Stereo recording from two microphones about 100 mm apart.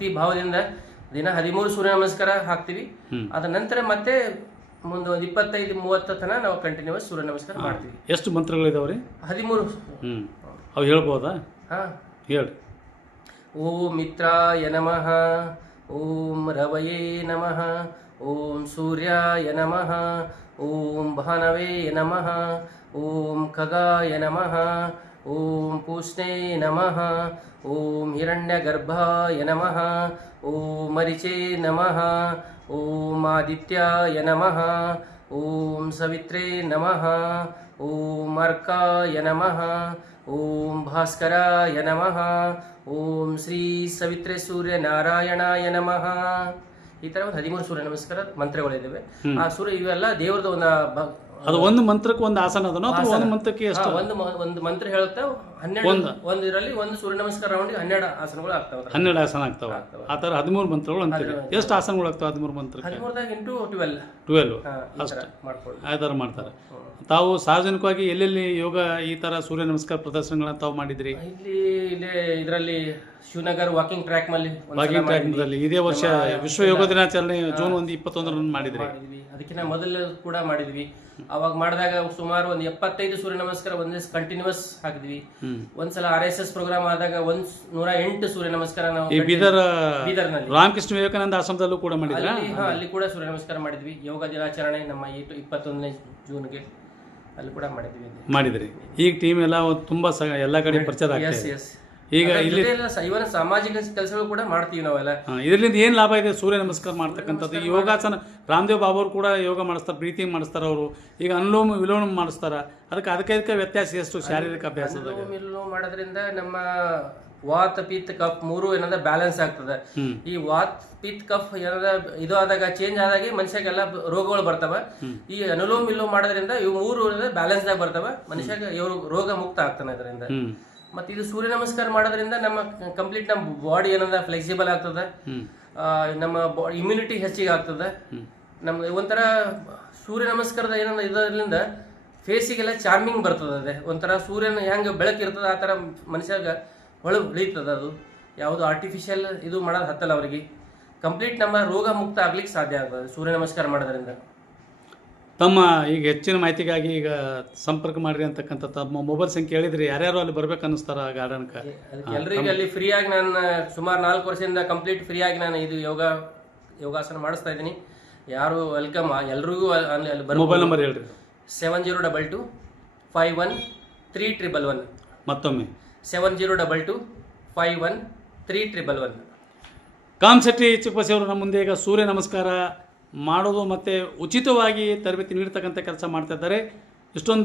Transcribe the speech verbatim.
ಈ ಭಾವದಿಂದ ದಿನ ಹದಿಮೂರು ಸೂರ್ಯ ನಮಸ್ಕಾರ ಹಾಕ್ತಿವಿ. ಅದ ನಂತರ ಮತ್ತೆ ಮುಂದೆ ಒಂದು ಇಪ್ಪತ್ತೈದು ಮೂವತ್ತು ತನ ನಾವು ಕಂಟಿನ್ಯೂಸ್ ಸೂರ್ಯ ನಮಸ್ಕಾರ ಮಾಡ್ತೀವಿ. ಎಷ್ಟು ಮಂತ್ರಗಳಿದಾವ್ರಿ? ಹದಿಮೂರು. ಹ್ಮ್ ಅವು ಹೇಳ್ಬೋದಾ? ಹಾ ಹೇಳಿ. ಓಂ ಮಿತ್ರಾಯ ನಮಃ, ಓಂ ರವಯೇ ನಮಃ, ಓಂ ಸೂರ್ಯಾಯ ನಮಃ, ಓಂ ಭಾನವೇ ನಮಃ, ಓಂ ಖಗಾಯ ನಮಃ, ಓಂ ಪೂಷ್ಣೇ ನಮಃ, ಓಂ ಹಿರಣ್ಯಗರ್ಭಾಯ ನಮಃ, ಓಂ ಮರಿಚೇ ನಮಃ, ಓಂ ಆದಿತ್ಯಾಯ ನಮಃ, ಓಂ ಸವಿತ್ರೇ ನಮಃ, ಓಂ ಅರ್ಕಾಯ ನಮಃ, ಓಂ ಭಾಸ್ಕರಾಯ ನಮಃ, ಓಂ ಶ್ರೀ ಸವಿತ್ರೆ ಸೂರ್ಯ ನಾರಾಯಣಾಯ ನಮಃ. ಈ ತರ ಒಂದು ಹದಿಮೂರು ಸೂರ್ಯ ನಮಸ್ಕಾರ ಮಂತ್ರಗಳಿದ್ದಾವೆ. ಆ ಸೂರ್ಯ ಇವೆಲ್ಲ ದೇವರದ ಒಂದು ಅದು ಒಂದು ಮಂತ್ರಕ್ಕೆ ಒಂದು ಆಸನ ಅದನ್ನು ಒಂದು ಮಂತ್ರಕ್ಕೆ ಎಷ್ಟು ಒಂದು ಒಂದು ಮಂತ್ರ ಹೇಳುತ್ತಾ ಹನ್ನೆರಡು ಒಂದು ಇದರಲ್ಲಿ ಒಂದು ಸೂರ್ಯ ನಮಸ್ಕಾರ ರೌಂಡಿಗೆ ಹನ್ನೆರಡು ಆಸನಗಳು ಆಗ್ತಾವೆ. ಹನ್ನೆರಡು ಆಸನ ಆಗ್ತಾವೆ. ಆ ಥರ ಹದಿಮೂರು ಮಂತ್ರಗಳು ಅಂತೀರಿ. ಎಷ್ಟು ಆಸನಗಳು ಆಗ್ತಾವೆ ಹದಿಮೂರು ಮಂತ್ರ? ಹದಿಮೂರದಾಗ ಇಂಟು ಟ್ವೆಲ್ ಟ್ವೆಲ್ವ್ ಅಷ್ಟು ಆ ಥರ ಮಾಡ್ತಾರೆ. ತಾವು ಸಾರ್ವಜನಿಕವಾಗಿ ಎಲ್ಲೆಲ್ಲಿ ಯೋಗ ಈ ಥರ ಸೂರ್ಯ ನಮಸ್ಕಾರ ಪ್ರದರ್ಶನಗಳನ್ನ ತಾವು ಮಾಡಿದ್ರಿ? ಇಲ್ಲಿ ಇಲ್ಲೇ ಇದರಲ್ಲಿ ಶಿವನಗರ್ ವಾಕಿಂಗ್ ಟ್ರ್ಯಾಕ್ ನಲ್ಲಿ ವಾಕಿಂಗ್ ಟ್ರ್ಯಾಕ್ ನಲ್ಲಿ ಇದೇ ವರ್ಷ ವಿಶ್ವ ಯೋಗ ದಿನಾಚರಣೆ ಜೂನ್ ಒಂದು ಇಪ್ಪತ್ತೊಂದರಂದು ಮಾಡಿದ್ರಿ. ಅದಕ್ಕಿಂತ ಮೊದಲು ಕೂಡ ಮಾಡಿದ್ವಿ. ಅವಾಗ ಮಾಡಿದಾಗ ಸುಮಾರು ಒಂದು ಎಪ್ಪತ್ತೈದು ಸೂರ್ಯ ನಮಸ್ಕಾರ ಒಂದೇ ಕಂಟಿನ್ಯೂಸ್ ಹಾಕಿದ್ವಿ. ಒಂದ್ಸಲ ಆರ್ ಎಸ್ ಎಸ್ ಪ್ರೋಗ್ರಾಮ್ ಆದಾಗ ಒಂದ್ ನೂರ ಎಂಟು ಸೂರ್ಯ ನಮಸ್ಕಾರ ನಾವು ಬೀದರ್ ಬೀದರ್ನಲ್ಲಿ ರಾಮಕೃಷ್ಣ ವಿವೇಕಾನಂದ ಆಶ್ರಮದಲ್ಲೂ ಕೂಡ ಮಾಡಿದ್ವಿ. ಅಲ್ಲಿ ಕೂಡ ಸೂರ್ಯ ನಮಸ್ಕಾರ ಮಾಡಿದ್ವಿ. ಯೋಗ ದಿನಾಚರಣೆ ನಮ್ಮ ಇಪ್ಪತ್ತೊಂದನೇ ಜೂನ್ಗೆ ಅಲ್ಲಿ ಕೂಡ ಮಾಡಿದ್ವಿ ಮಾಡಿದ್ರಿ. ಈಗ ಟೀಮ್ ಎಲ್ಲ ತುಂಬಾ ಎಲ್ಲ ಕಡೆ ಪರಿಚಯ ಆಗ್ತದೆ. ಈಗ ಇಲ್ಲಿ ಇವನ್ ಸಾಮಾಜಿಕ ಕೆಲಸಗಳು ಕೂಡ ಮಾಡ್ತೀವಿ ನಾವೆಲ್ಲ. ಇದರಿಂದ ಏನ್ ಲಾಭ ಇದೆ ಸೂರ್ಯ ನಮಸ್ಕಾರ ಮಾಡ್ತಕ್ಕಂಥದ್ದು? ಯೋಗಾಸನ ರಾಮದೇವ್ ಬಾಬಾ ಅವರು ಕೂಡ ಯೋಗ ಮಾಡಿಸ್ತಾರೆ, ಬ್ರೀತಿಂಗ್ ಮಾಡಿಸ್ತಾರೆ. ಅವರು ಈಗ ಅನುಲೋಮ ವಿಲೋಮ ಮಾಡಿಸ್ತಾರ. ಅದಕ್ಕೆ ಅದಕ್ಕೆ ಅದಕ್ಕೆ ವ್ಯತ್ಯಾಸ ಎಷ್ಟು ಶಾರೀರಿಕ ಅಭ್ಯಾಸ? ವಿಲೋಮ ಮಾಡೋದ್ರಿಂದ ನಮ್ಮ ವಾತ್ ಪಿತ್ ಕಫ್ ಮೂರು ಏನಂದ್ರೆ ಬ್ಯಾಲೆನ್ಸ್ ಆಗ್ತದೆ. ಈ ವಾತ್ ಪಿತ್ ಕಫ್ ಏನಾದ ಇದು ಆದಾಗ ಚೇಂಜ್ ಆದಾಗೆ ಮನುಷ್ಯಗೆಲ್ಲ ರೋಗಗಳು ಬರ್ತಾವ. ಈ ಅನುಲೋಮ ವಿಲೋಮ ಮಾಡೋದ್ರಿಂದ ಇವು ಮೂರು ಬ್ಯಾಲೆನ್ಸ್ ಆಗಿ ಬರ್ತಾವ. ಮನುಷ್ಯಗೆ ಇವರು ರೋಗ ಮುಕ್ತ ಆಗ್ತಾನೆ ಇದರಿಂದ. ಮತ್ತೆ ಇದು ಸೂರ್ಯ ನಮಸ್ಕಾರ ಮಾಡೋದ್ರಿಂದ ನಮ್ಮ ಕಂಪ್ಲೀಟ್ ನಮ್ಮ ಬಾಡಿ ಏನಂದ್ರೆ ಫ್ಲೆಕ್ಸಿಬಲ್ ಆಗ್ತದೆ. ನಮ್ಮ ಇಮ್ಯುನಿಟಿ ಹೆಚ್ಚಿಗೆ ಆಗ್ತದೆ. ನಮ್ಗೆ ಒಂಥರ ಸೂರ್ಯ ನಮಸ್ಕಾರದ ಏನಂದ್ರೆ ಇದರಿಂದ ಫೇಸಿಗೆಲ್ಲ ಚಾರ್ಮಿಂಗ್ ಬರ್ತದೆ. ಅದೇ ಒಂಥರ ಸೂರ್ಯನ ಹೆಂಗೆ ಬೆಳಕು ಇರ್ತದೆ ಆ ಥರ ಮನುಷ್ಯಗೆ ಹೊಳ ಹೊಳಿತದೆ. ಅದು ಯಾವುದು ಆರ್ಟಿಫಿಷಿಯಲ್ ಇದು ಮಾಡೋದು ಹತ್ತಲ್ಲ. ಅವರಿಗೆ ಕಂಪ್ಲೀಟ್ ನಮ್ಮ ರೋಗ ಮುಕ್ತ ಆಗ್ಲಿಕ್ಕೆ ಸಾಧ್ಯ ಆಗ್ತದೆ ಸೂರ್ಯ ನಮಸ್ಕಾರ ಮಾಡೋದ್ರಿಂದ. ತಮ್ಮ ಈಗ ಹೆಚ್ಚಿನ ಮಾಹಿತಿಗಾಗಿ ಈಗ ಸಂಪರ್ಕ ಮಾಡ್ರಿ ಅಂತಕ್ಕಂಥ ತಮ್ಮ ಮೊಬೈಲ್ ಸಂಖ್ಯೆ ಹೇಳಿದ್ರಿ. ಯಾರ್ಯಾರು ಅಲ್ಲಿ ಬರ್ಬೇಕು ಅನ್ನಿಸ್ತಾರ ಗಾರ್ಡನ್ಗೆ? ಎಲ್ರಿಗೂ ಅಲ್ಲಿ ಫ್ರೀಯಾಗಿ ನಾನು ಸುಮಾರು ನಾಲ್ಕು ವರ್ಷದಿಂದ ಕಂಪ್ಲೀಟ್ ಫ್ರೀಯಾಗಿ ನಾನು ಇದು ಯೋಗ ಯೋಗಾಸನ ಮಾಡಿಸ್ತಾ ಇದ್ದೀನಿ. ಯಾರು ವೆಲ್ಕಮ್, ಎಲ್ರಿಗೂ ಅಲ್ಲಿ ಅಲ್ಲಿ ಬರೋ ಮೊಬೈಲ್ ನಂಬರ್ ಹೇಳ್ರಿ. Seven zero double two five one three triple one. ಮತ್ತೊಮ್ಮೆ seven zero double two five one three triple one. ಕಾಮಶೆಟ್ಟಿ ಚಿಕ್ಕಬಸೆ ಅವರು ನಮ್ಮ ಮುಂದೆ ಈಗ ಸೂರ್ಯ ನಮಸ್ಕಾರ ಮಾಡೋದು ಮತ್ತು ಉಚಿತವಾಗಿ ತರಬೇತಿ ನೀಡ್ತಕ್ಕಂಥ ಕೆಲಸ ಮಾಡ್ತಾ ಇದ್ದಾರೆ. ಇಷ್ಟೊಂದು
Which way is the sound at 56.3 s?
20° left (ahead or behind).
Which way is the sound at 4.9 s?
25° left (ahead or behind).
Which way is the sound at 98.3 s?
Centre (ahead or behind).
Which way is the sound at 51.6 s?
Centre (ahead or behind).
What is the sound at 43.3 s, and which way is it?
Mantra, 50° left (ahead or behind).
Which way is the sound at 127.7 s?
20° left (ahead or behind).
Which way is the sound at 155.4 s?
10° right (ahead or behind).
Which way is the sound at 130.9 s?
25° left (ahead or behind).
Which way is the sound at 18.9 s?
20° left (ahead or behind).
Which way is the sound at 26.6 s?
15° left (ahead or behind).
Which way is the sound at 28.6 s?
15° left (ahead or behind).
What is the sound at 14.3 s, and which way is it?
Mantra, 15° left (ahead or behind).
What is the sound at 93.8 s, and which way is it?
Speech, 15° left (ahead or behind).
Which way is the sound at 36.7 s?
15° left (ahead or behind).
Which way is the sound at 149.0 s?
20° left (ahead or behind).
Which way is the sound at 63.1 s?
20° left (ahead or behind).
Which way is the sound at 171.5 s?
10° left (ahead or behind).